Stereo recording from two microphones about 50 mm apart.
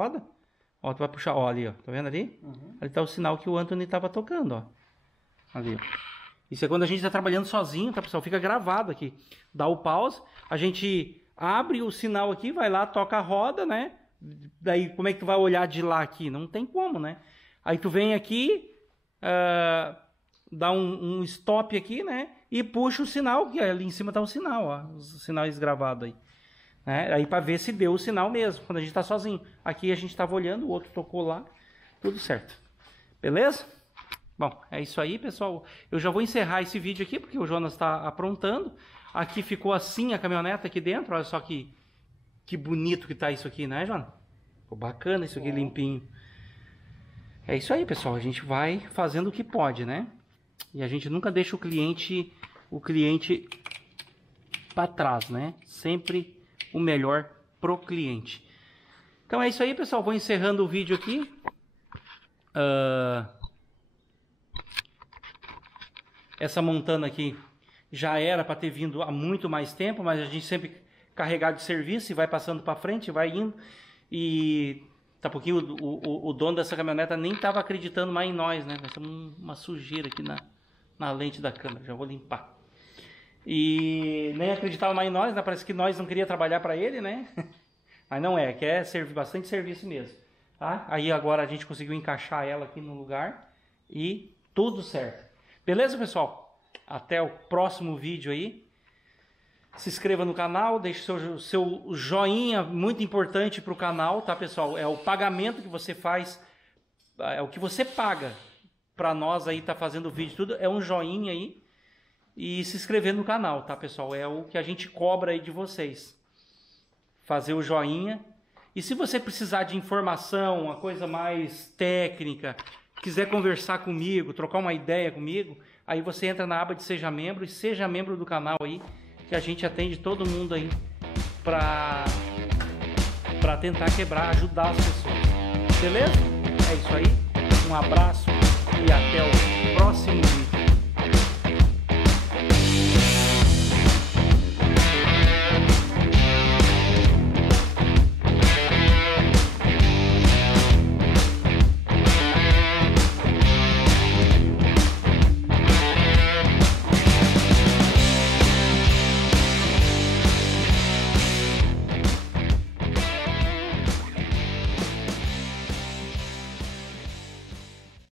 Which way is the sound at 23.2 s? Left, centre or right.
Centre.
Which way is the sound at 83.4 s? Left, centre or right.
Centre.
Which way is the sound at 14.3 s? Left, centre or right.
Left.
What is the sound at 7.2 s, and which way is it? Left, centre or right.
Speech, centre.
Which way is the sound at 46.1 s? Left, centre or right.
Centre.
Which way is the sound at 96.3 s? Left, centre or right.
Centre.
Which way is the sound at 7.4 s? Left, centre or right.
Centre.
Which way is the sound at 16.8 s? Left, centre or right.
Centre.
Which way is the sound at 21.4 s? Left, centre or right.
Left.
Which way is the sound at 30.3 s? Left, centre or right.
Left.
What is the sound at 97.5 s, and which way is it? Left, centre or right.
A man's voice, centre.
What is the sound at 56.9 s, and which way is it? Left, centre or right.
Speech, right.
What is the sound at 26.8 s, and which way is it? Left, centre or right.
Speech, left.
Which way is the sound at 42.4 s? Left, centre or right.
Centre.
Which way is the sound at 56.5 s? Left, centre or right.
Right.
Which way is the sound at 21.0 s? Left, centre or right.
Centre.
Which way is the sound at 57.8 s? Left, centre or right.
Centre.